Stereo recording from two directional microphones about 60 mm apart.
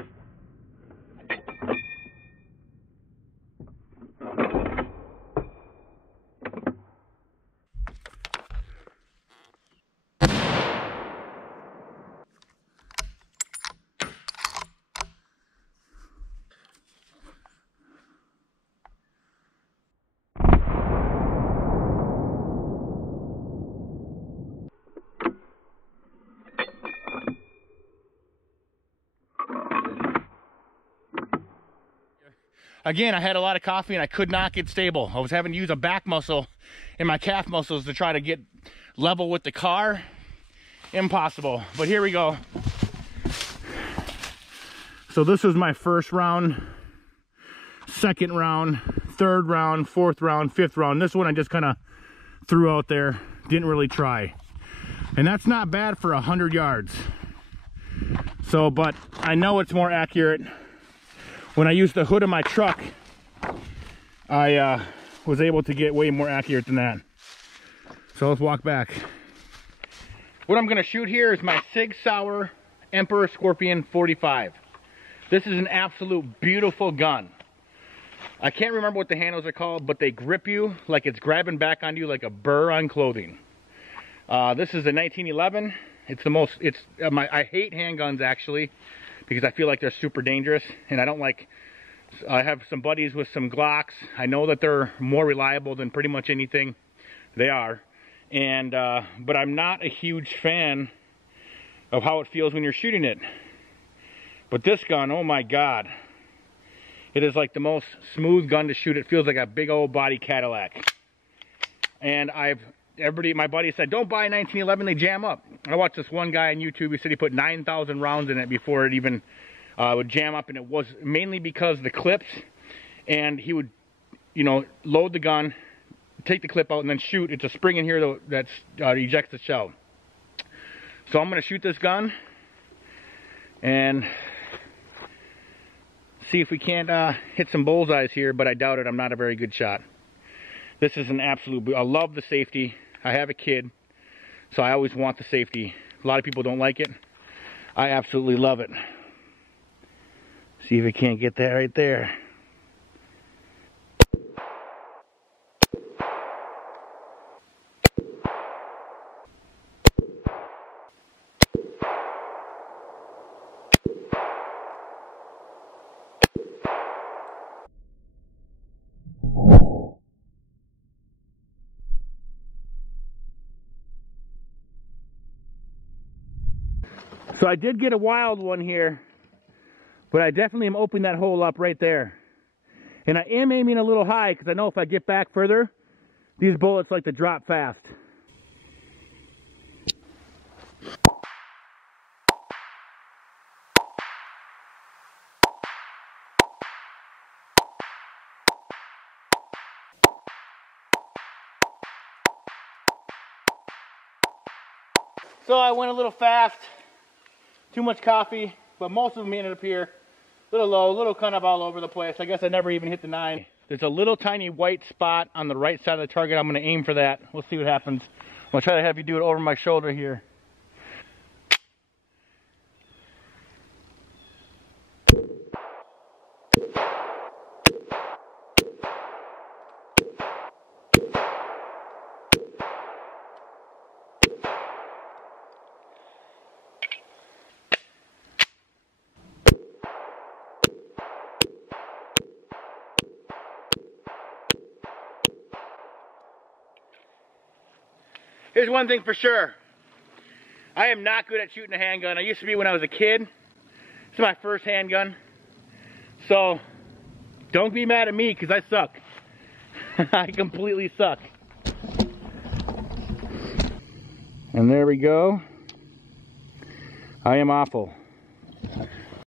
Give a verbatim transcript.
Again, I had a lot of coffee and I could not get stable. I was having to use a back muscle and my calf muscles to try to get level with the car. Impossible, but here we go. So this was my first round, second round, third round, fourth round, fifth round. This one I just kind of threw out there, didn't really try. And that's not bad for a hundred yards. So, but I know it's more accurate. When I used the hood of my truck, I uh, was able to get way more accurate than that. So let's walk back. What I'm gonna shoot here is my Sig Sauer Emperor Scorpion forty-five. This is an absolute beautiful gun. I can't remember what the handles are called, but they grip you like it's grabbing back on you like a burr on clothing. Uh, this is a nineteen eleven. It's the most, it's, uh, my, I hate handguns actually, because I feel like they're super dangerous, and I don't like, I have some buddies with some Glocks. I know that they're more reliable than pretty much anything. They are. And, uh, but I'm not a huge fan of how it feels when you're shooting it. But this gun, oh my God. It is like the most smooth gun to shoot. It feels like a big old body Cadillac. And I've, everybody, my buddy said, don't buy a nineteen eleven, they jam up. I watched this one guy on YouTube, he said he put nine thousand rounds in it before it even uh, would jam up, and it was mainly because of the clips, and he would, you know, load the gun, take the clip out, and then shoot. It's a spring in here that uh, ejects the shell. So I'm going to shoot this gun, and see if we can't uh, hit some bullseyes here, but I doubt it. I'm not a very good shot. This is an absolute, I love the safety. I have a kid, so I always want the safety. A lot of people don't like it. I absolutely love it. See if we can't get that right there. So I did get a wild one here, but I definitely am opening that hole up right there. And I am aiming a little high because I know if I get back further, these bullets like to drop fast. So I went a little fast. Too much coffee, but most of them ended up here. A little low, a little kind of all over the place. I guess I never even hit the nine. There's a little tiny white spot on the right side of the target. I'm going to aim for that. We'll see what happens. I'm going to try to have you do it over my shoulder here. Here's one thing for sure. I am not good at shooting a handgun. I used to be when I was a kid. This is my first handgun. So, don't be mad at me because I suck. I completely suck. And there we go. I am awful.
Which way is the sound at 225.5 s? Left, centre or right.
Left.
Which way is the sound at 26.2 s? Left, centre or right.
Centre.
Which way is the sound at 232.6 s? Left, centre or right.
Left.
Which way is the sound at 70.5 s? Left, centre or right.
Left.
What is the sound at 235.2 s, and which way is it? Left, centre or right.
Clang, centre.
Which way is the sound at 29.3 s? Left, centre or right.
Centre.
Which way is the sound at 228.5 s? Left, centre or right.
Left.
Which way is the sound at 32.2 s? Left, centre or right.
Centre.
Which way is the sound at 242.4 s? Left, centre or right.
Left.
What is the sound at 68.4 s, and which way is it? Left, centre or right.
Speech, right.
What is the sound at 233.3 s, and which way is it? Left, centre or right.
Artillery fire, centre.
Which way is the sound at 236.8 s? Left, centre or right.
Left.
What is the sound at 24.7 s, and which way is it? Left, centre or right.
Power windows, centre.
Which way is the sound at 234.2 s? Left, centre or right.
Left.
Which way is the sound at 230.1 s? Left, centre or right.
Left.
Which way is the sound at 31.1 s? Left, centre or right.
Centre.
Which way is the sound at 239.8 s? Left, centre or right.
Left.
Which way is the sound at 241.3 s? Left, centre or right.
Left.